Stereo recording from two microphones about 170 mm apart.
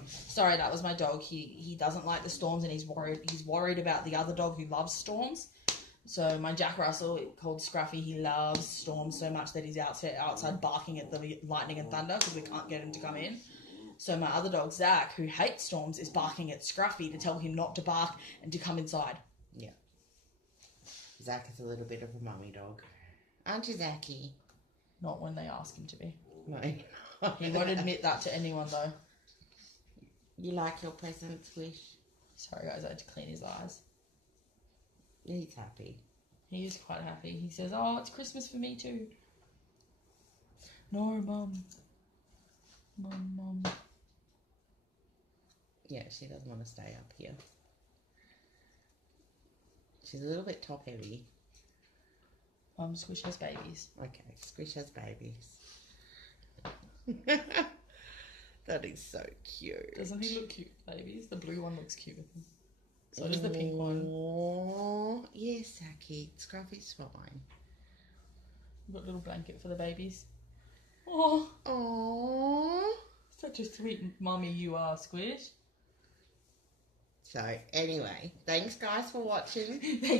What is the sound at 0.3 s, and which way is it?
Speech, 55° left (ahead or behind).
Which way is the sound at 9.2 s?
65° left (ahead or behind).